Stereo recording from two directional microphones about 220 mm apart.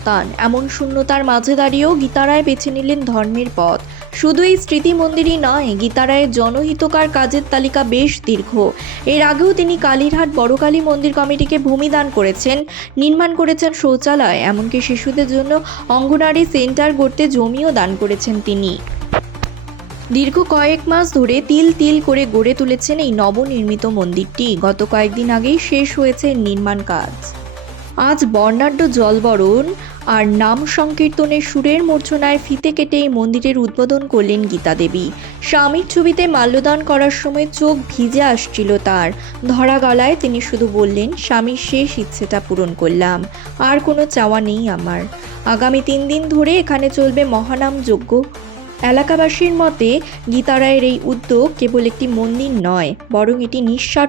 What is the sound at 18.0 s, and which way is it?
Speech, 30° right (ahead or behind).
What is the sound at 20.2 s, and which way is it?
Speech, 45° right (ahead or behind).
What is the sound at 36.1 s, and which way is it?
Speech, 35° right (ahead or behind).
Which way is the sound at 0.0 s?
45° right (ahead or behind).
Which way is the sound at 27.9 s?
40° right (ahead or behind).